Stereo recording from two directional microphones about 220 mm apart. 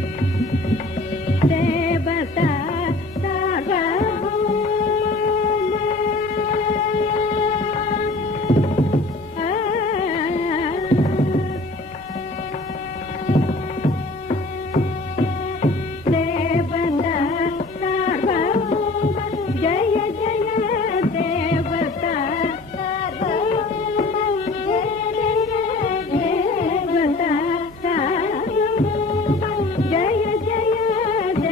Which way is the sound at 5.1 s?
35° left (ahead or behind).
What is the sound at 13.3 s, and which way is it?
Music, 30° left (ahead or behind).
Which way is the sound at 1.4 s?
30° left (ahead or behind).